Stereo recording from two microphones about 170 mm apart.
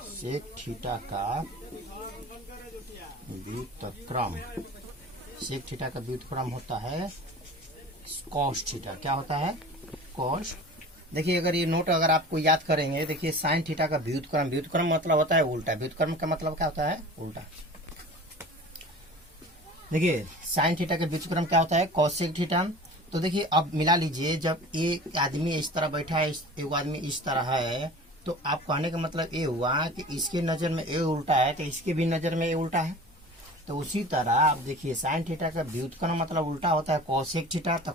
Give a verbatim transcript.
Sec theta का व्युत्क्रम, sec theta का व्युत्क्रम होता है कॉस थीटा। क्या होता है? कॉस। देखिए अगर ये नोट अगर आपको याद करेंगे, देखिए साइन थीटा का व्युत्क्रम, व्युत्क्रम मतलब होता है उल्टा, व्युत्क्रम का मतलब क्या होता है? उल्टा। देखिए साइन थीटा का व्युत्क्रम क्या होता है? Cosec theta. तो देखिए अब मिला लीजिए, जब एक आदमी इस तरह बैठा है, एक आदमी इस तरह है, तो आप कहने का मतलब ये हुआ कि इसके नजर में ए उल्टा है तो इसके भी नजर में ए उल्टा है। तो उसी तरह आप देखिए साइन थीटा का व्युत्क्रम मतलब उल्टा होता है कॉसेक थीटा, तो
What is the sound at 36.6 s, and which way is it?
Speech, 30° right (ahead or behind).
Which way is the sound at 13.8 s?
35° right (ahead or behind).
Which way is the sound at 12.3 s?
75° right (ahead or behind).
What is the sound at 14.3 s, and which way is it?
Speech, 55° right (ahead or behind).